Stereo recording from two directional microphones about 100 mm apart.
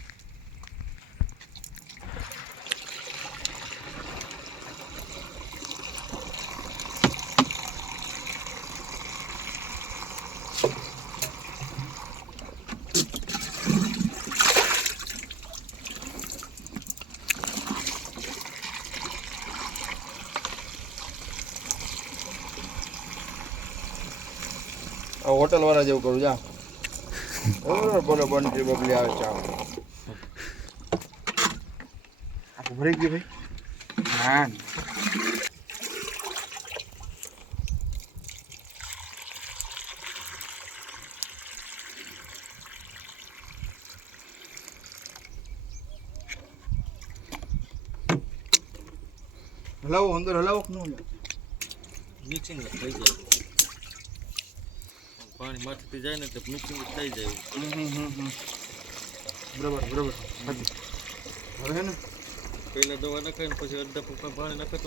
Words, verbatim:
hotel વાળા જેવું કરું જા બોલો બંટી બબલી આવે ચા આખું ભરી ગયું ભાઈ હા હલાવો અંદર હલાવો મિક્સિંગ થઈ જાય પાણી માથેથી જાય ને તો મિક્સિંગ થઈ જાય બરાબર બરાબર હવે હે ને પહેલાં દવા નખાય ને પછી અડધા પાણી નખાય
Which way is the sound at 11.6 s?
30° right (ahead or behind).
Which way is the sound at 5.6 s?
40° right (ahead or behind).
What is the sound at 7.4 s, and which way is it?
Water, 30° right (ahead or behind).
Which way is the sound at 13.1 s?
30° right (ahead or behind).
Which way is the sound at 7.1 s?
35° right (ahead or behind).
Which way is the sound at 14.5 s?
20° right (ahead or behind).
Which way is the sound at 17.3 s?
Centre (ahead or behind).